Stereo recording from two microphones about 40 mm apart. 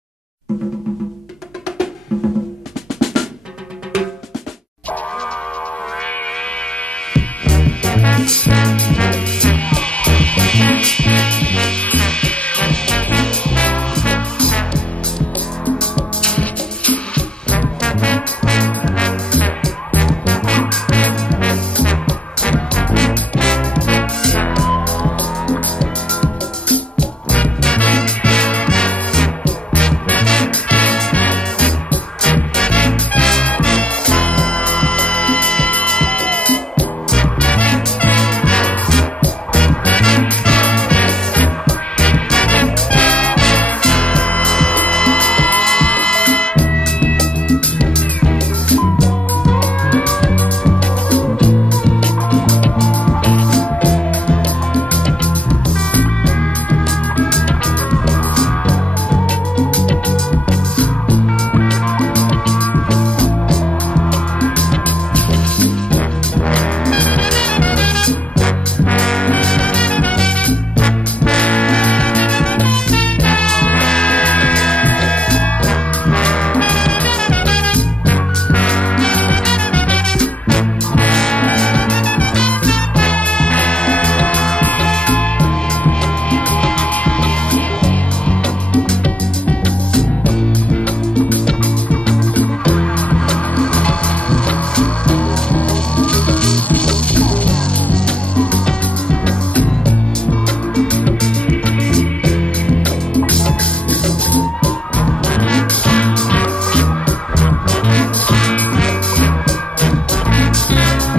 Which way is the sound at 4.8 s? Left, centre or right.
Left.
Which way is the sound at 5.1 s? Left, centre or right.
Left.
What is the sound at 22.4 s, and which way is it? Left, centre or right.
Music, left.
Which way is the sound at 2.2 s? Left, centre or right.
Centre.